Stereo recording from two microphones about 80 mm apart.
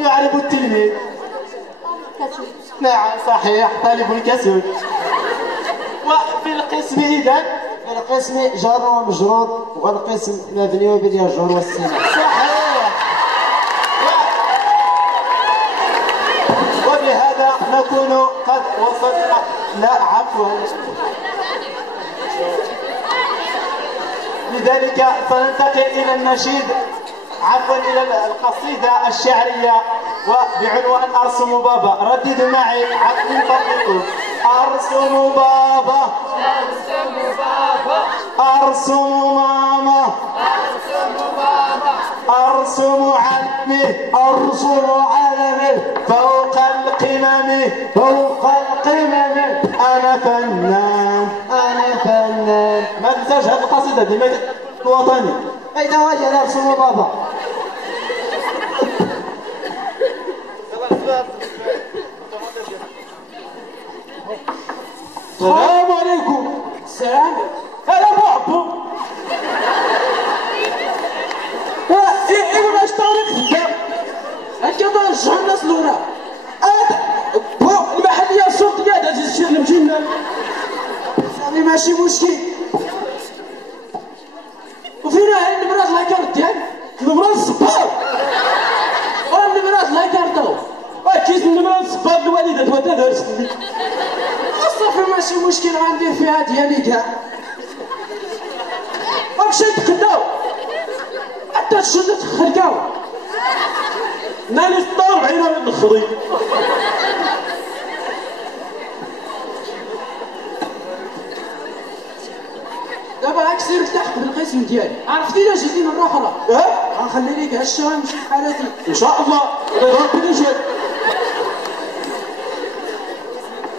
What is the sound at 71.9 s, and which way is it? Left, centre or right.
Music, right.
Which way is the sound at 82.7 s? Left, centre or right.
Right.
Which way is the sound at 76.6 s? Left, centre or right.
Right.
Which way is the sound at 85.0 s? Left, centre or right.
Right.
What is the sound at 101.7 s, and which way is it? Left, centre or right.
Speech, right.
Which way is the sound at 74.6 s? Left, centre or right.
Right.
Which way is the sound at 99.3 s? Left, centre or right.
Right.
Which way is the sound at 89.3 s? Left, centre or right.
Right.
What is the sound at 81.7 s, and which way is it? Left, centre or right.
Speech, right.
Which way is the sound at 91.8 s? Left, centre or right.
Right.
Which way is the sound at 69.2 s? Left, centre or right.
Left.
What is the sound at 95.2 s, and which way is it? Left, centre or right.
A man's voice, right.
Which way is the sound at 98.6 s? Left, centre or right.
Left.